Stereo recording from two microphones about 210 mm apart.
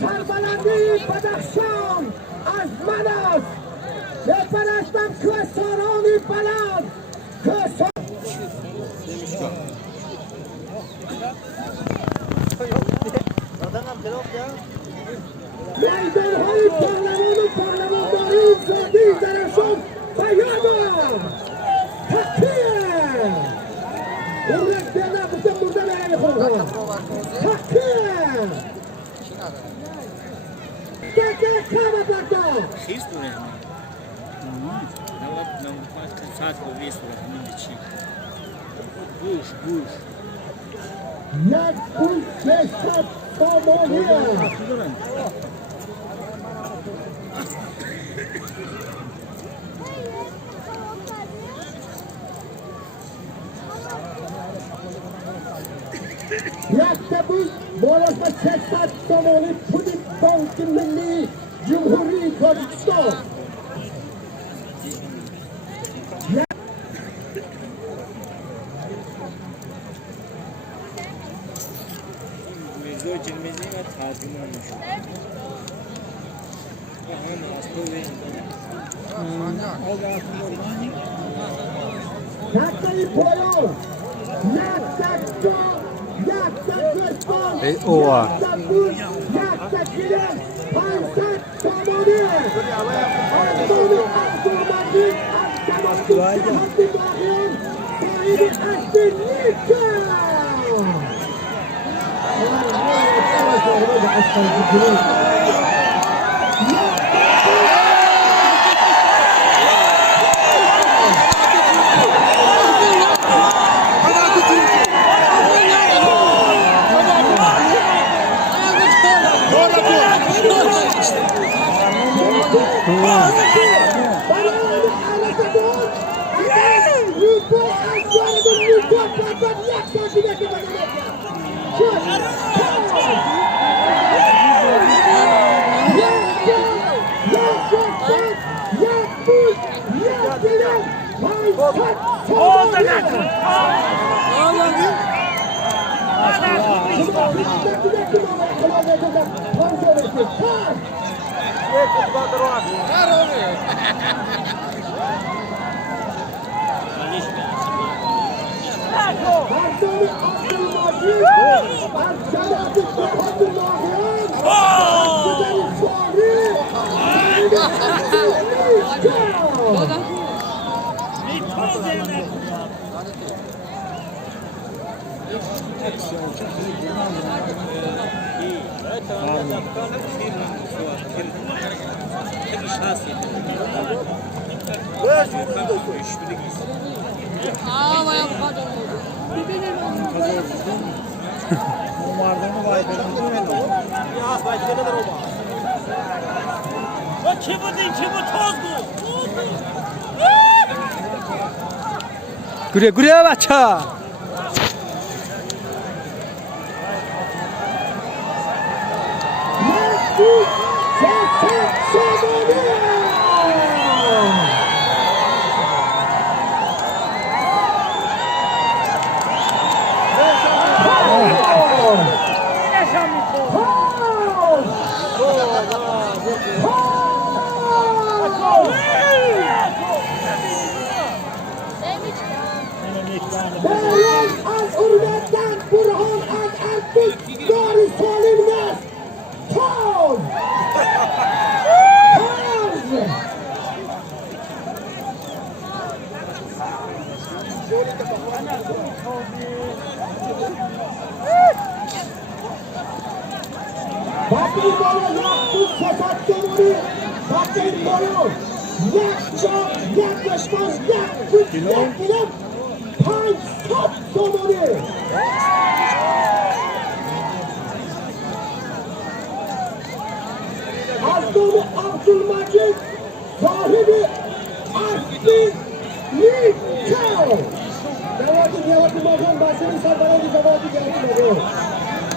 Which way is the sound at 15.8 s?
55° right (ahead or behind).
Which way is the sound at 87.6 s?
15° left (ahead or behind).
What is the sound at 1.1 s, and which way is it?
Music, 55° right (ahead or behind).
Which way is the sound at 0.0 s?
55° right (ahead or behind).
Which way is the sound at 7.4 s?
55° right (ahead or behind).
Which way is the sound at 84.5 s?
65° right (ahead or behind).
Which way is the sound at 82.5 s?
60° right (ahead or behind).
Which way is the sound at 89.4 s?
55° right (ahead or behind).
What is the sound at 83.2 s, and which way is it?
Run, 60° right (ahead or behind).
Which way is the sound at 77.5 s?
45° left (ahead or behind).